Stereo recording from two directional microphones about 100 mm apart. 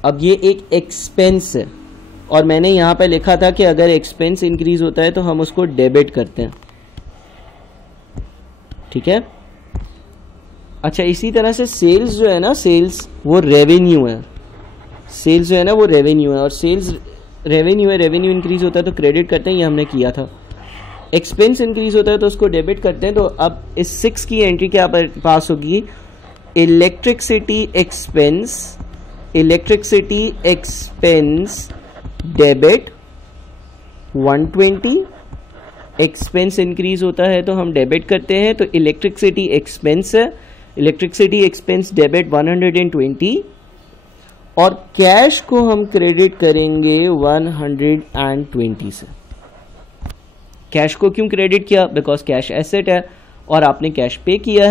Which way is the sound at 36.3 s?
25° left (ahead or behind).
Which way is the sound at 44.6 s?
35° left (ahead or behind).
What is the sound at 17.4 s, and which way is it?
Speech, 40° left (ahead or behind).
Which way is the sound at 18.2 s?
40° left (ahead or behind).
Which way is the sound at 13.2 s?
15° left (ahead or behind).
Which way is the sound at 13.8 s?
30° left (ahead or behind).